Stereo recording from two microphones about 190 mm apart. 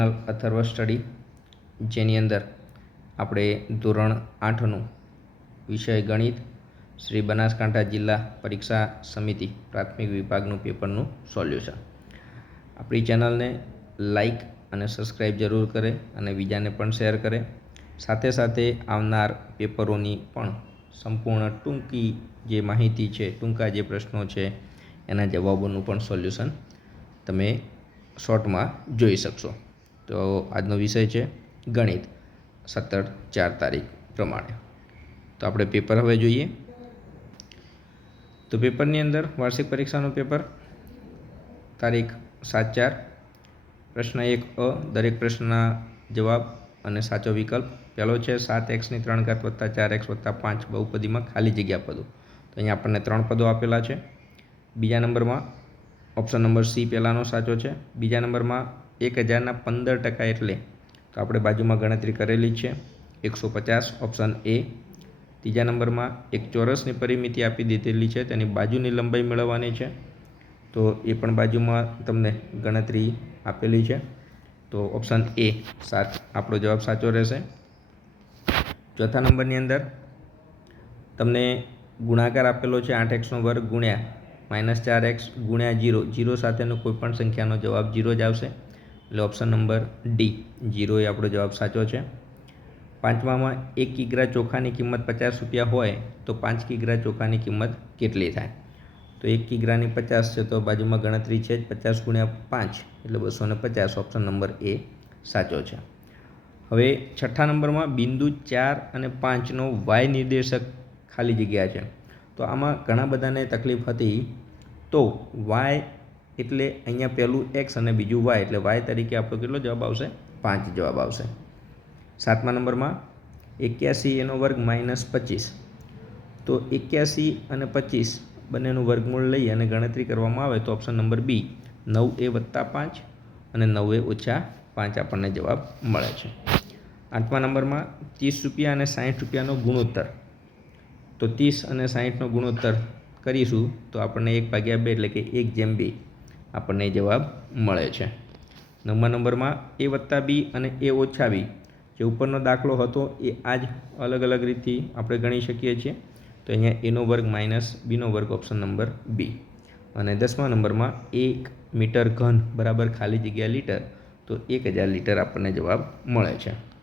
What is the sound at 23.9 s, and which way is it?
A man's voice, centre (ahead or behind).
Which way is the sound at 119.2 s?
5° left (ahead or behind).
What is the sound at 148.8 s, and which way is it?
A man's voice, 5° left (ahead or behind).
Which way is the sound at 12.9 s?
5° left (ahead or behind).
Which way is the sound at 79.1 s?
10° left (ahead or behind).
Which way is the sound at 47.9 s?
5° left (ahead or behind).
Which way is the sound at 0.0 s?
5° left (ahead or behind).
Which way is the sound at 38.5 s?
5° left (ahead or behind).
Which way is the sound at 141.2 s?
5° left (ahead or behind).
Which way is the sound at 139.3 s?
20° left (ahead or behind).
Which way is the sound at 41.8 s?
5° left (ahead or behind).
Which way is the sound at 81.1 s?
10° left (ahead or behind).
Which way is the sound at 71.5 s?
10° left (ahead or behind).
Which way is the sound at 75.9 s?
25° left (ahead or behind).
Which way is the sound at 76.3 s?
Centre (ahead or behind).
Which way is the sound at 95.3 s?
5° left (ahead or behind).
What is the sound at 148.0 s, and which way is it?
Speech, 20° left (ahead or behind).